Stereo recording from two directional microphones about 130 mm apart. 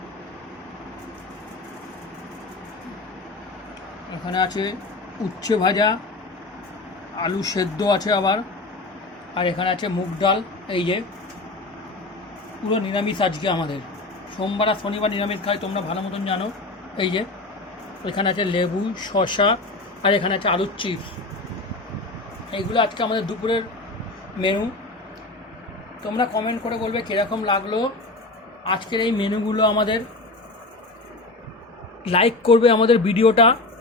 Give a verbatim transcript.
এখানে আছে উচ্ছে ভাজা, আলু সেদ্ধ আছে আবার, আর এখানে আছে মুগ ডাল। এই যে পুরো নিরামিষ আজকে আমাদের, সোমবার আর শনিবার নিরামিষ খাই, তোমরা ভালো মতন জানো। এই যে এখানে আছে লেবু, শসা, আর এখানে আছে আলুর চিপস। এইগুলো আজকে আমাদের দুপুরের মেনু। তোমরা কমেন্ট করে বলবে কীরকম লাগলো আজকের এই মেনুগুলো আমাদের। লাইক করবে আমাদের ভিডিওটা।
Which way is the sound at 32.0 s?
50° left (ahead or behind).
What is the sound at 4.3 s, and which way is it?
Speech, 35° left (ahead or behind).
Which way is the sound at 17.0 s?
40° left (ahead or behind).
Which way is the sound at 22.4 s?
40° left (ahead or behind).